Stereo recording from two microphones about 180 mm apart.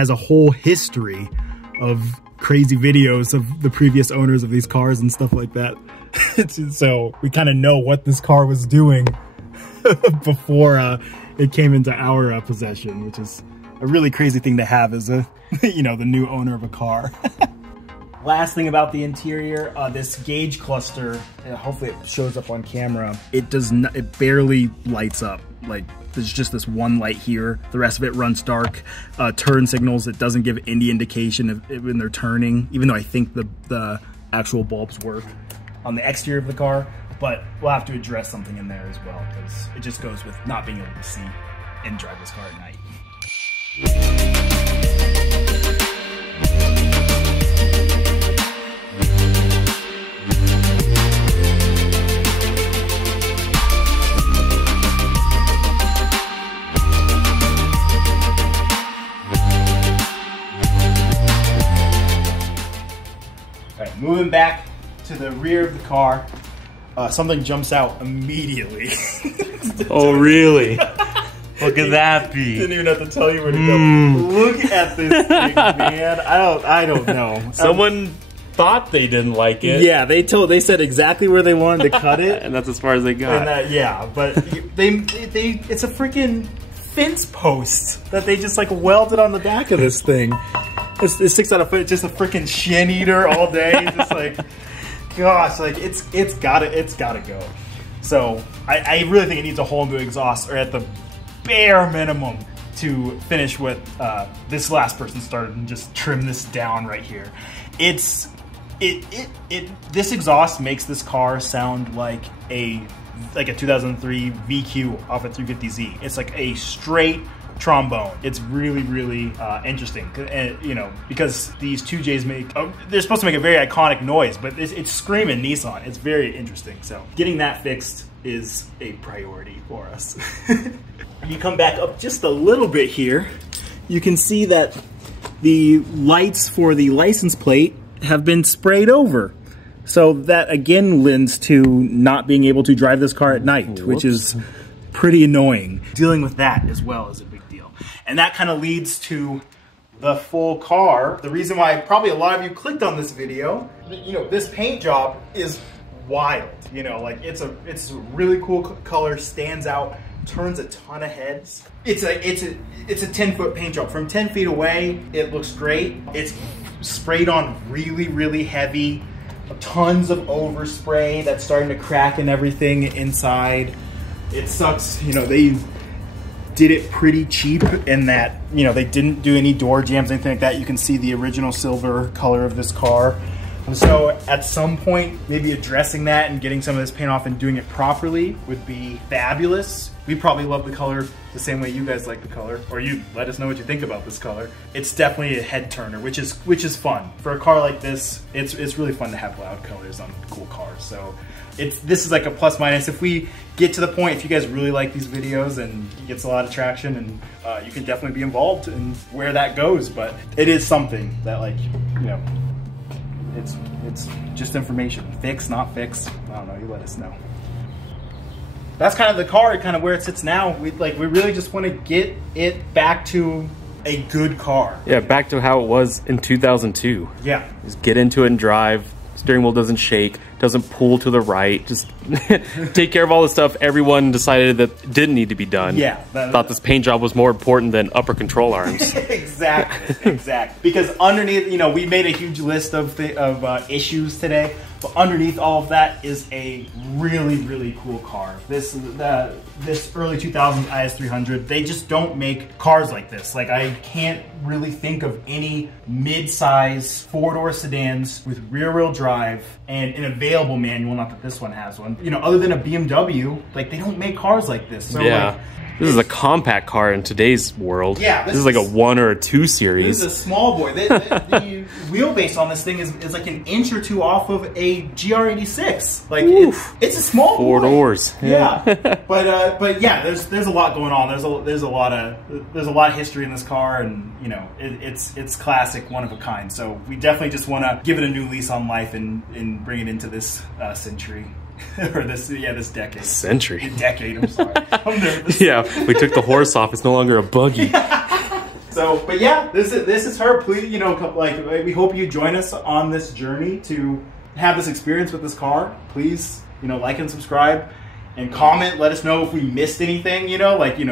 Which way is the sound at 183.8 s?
5° left (ahead or behind).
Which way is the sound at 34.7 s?
55° left (ahead or behind).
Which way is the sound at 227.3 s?
10° right (ahead or behind).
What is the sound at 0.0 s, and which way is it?
Speech, 70° right (ahead or behind).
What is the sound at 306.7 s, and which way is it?
Speech, 5° left (ahead or behind).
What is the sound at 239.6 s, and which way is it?
Speech, 5° right (ahead or behind).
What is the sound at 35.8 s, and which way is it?
Speech, 20° left (ahead or behind).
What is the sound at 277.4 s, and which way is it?
Speech, 10° right (ahead or behind).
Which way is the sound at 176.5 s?
55° left (ahead or behind).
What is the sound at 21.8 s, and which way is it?
Speech, 20° left (ahead or behind).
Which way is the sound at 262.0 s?
5° left (ahead or behind).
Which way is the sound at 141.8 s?
35° right (ahead or behind).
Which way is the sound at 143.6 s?
15° left (ahead or behind).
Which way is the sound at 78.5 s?
20° left (ahead or behind).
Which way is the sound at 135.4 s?
40° right (ahead or behind).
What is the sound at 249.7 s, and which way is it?
Speech, centre (ahead or behind).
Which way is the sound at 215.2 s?
5° left (ahead or behind).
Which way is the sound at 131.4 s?
15° left (ahead or behind).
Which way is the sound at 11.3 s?
70° right (ahead or behind).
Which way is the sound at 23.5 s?
5° left (ahead or behind).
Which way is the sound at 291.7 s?
10° left (ahead or behind).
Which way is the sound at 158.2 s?
10° right (ahead or behind).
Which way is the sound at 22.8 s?
40° left (ahead or behind).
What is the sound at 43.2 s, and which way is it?
Music, 20° right (ahead or behind).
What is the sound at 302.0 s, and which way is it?
A man's voice, 15° left (ahead or behind).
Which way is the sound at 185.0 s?
15° left (ahead or behind).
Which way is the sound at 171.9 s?
15° right (ahead or behind).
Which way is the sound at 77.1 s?
10° left (ahead or behind).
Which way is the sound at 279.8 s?
15° left (ahead or behind).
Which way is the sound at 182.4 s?
30° left (ahead or behind).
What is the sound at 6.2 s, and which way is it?
Speech, 30° right (ahead or behind).